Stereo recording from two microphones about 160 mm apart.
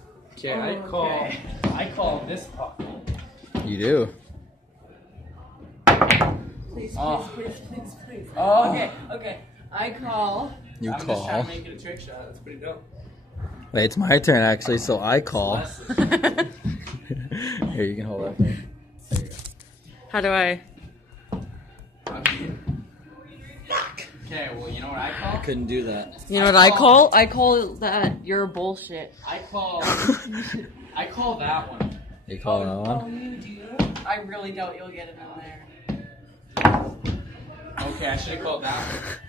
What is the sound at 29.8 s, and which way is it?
Speech, 15° left (ahead or behind).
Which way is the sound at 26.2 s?
25° left (ahead or behind).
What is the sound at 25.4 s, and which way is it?
Speech, 80° right.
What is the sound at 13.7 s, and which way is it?
Speech, 20° left (ahead or behind).